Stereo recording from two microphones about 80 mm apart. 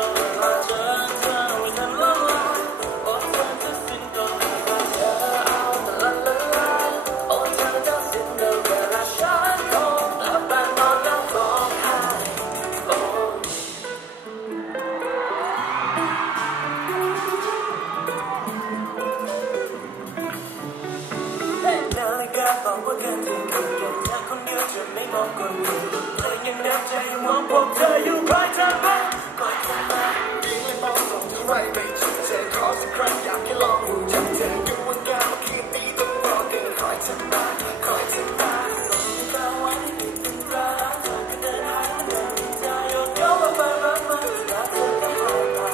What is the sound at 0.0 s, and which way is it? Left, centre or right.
Music, left.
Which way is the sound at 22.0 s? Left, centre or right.
Left.